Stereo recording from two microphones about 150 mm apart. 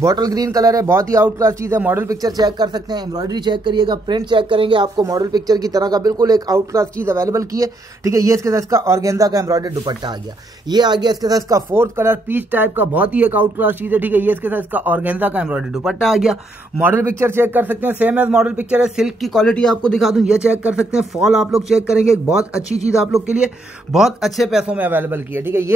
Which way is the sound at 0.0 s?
25° right (ahead or behind).